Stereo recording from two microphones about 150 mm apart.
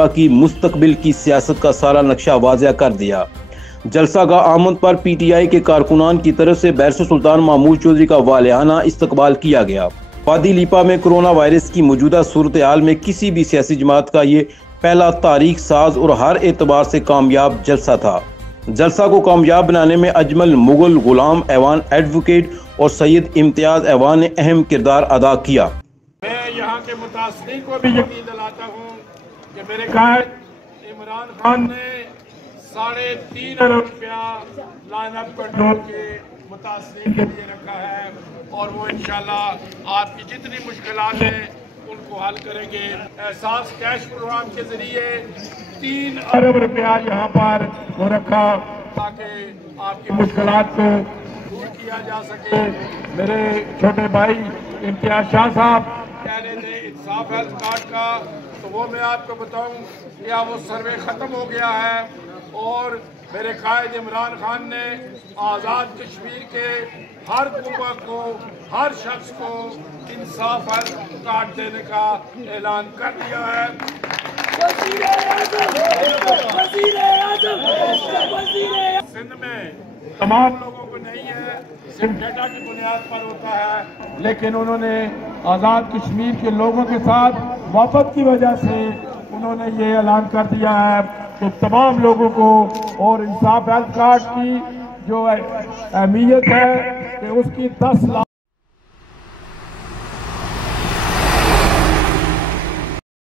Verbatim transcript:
की मुस्तकबिल की सियासत का सारा नक्शा वाज़ेह कर दिया। जलसा का आमद पर पी टी आई के कारकुनान की तरफ से बैरिस्टर सुल्तान महमूद चौधरी का वालियाना इस्तकबाल किया गया। वादी लीपा में कोरोना वायरस की मौजूदा सूरत हाल में किसी भी सियासी जमात का ये पहला तारीख साज और हर एतबार से कामयाब जलसा था। जलसा को कामयाब बनाने में अजमल मुगल, गुलाम ऐवान एडवोकेट और सैयद इम्तियाज ऐवान ने अहम किरदार अदा किया। मैं यहाँ के मुतासरीन को भी यकीन दिलाता हूँ कि मेरे कायद इमरान खान ने साढ़े तीन अरब रुपया लाइन अप कंट्रोल के मुतासरीन के लिए रखा है और वो इंशाल्लाह आपकी जितनी मुश्किलात हैं उनको हल करेंगे। एहसास कैश प्रोग्राम के जरिए तीन अरब रुपया यहाँ पर वो रखा ताकि आपकी मुश्किलात को दूर किया जा सके। मेरे छोटे भाई इम्तियाज शाह साहब कह रहे थे इंसाफ हेल्थ कार्ड का, तो वो मैं आपको बताऊं क्या वो सर्वे ख़त्म हो गया है और मेरे कायद इमरान खान ने आज़ाद कश्मीर के हर कुबा को, हर शख्स को इंसाफ हेल्थ कार्ड देने का ऐलान कर दिया है। सिंध में तमाम लोगों को नहीं है, सिर्फ डेटा की बुनियाद पर होता है, लेकिन उन्होंने आज़ाद कश्मीर के लोगों के साथ वफद की वजह से उन्होंने ये ऐलान कर दिया है कि तमाम लोगों को और इंसाफ हेल्थ कार्ड की जो अहमियत है कि उसकी दस लाख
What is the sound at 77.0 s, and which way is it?
Speech, 15° right (ahead or behind).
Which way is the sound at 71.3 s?
40° right (ahead or behind).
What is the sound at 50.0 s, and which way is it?
A man's voice, 5° left (ahead or behind).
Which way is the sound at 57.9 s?
45° right (ahead or behind).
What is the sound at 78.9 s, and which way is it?
Speech, 10° left (ahead or behind).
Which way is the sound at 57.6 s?
20° right (ahead or behind).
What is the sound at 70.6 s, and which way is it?
A man's voice, 30° right (ahead or behind).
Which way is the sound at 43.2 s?
25° right (ahead or behind).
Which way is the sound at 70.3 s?
50° right (ahead or behind).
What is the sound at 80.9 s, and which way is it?
A man's voice, 20° left (ahead or behind).